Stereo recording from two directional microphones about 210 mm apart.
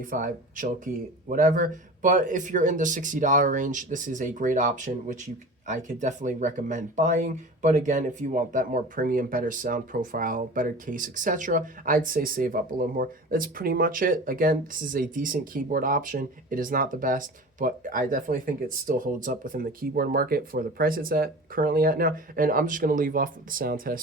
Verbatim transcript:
five, Chilkey, whatever. But if you're in the sixty dollar range, this is a great option, which you I could definitely recommend buying. But again, if you want that more premium, better sound profile, better case, et cetera, I'd say save up a little more. That's pretty much it. Again, this is a decent keyboard option. It is not the best, but I definitely think it still holds up within the keyboard market for the price it's at currently at now. And I'm just going to leave off with the sound test.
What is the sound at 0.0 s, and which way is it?
Speech, 40° right (ahead or behind).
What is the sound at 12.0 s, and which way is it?
Speech, 40° right (ahead or behind).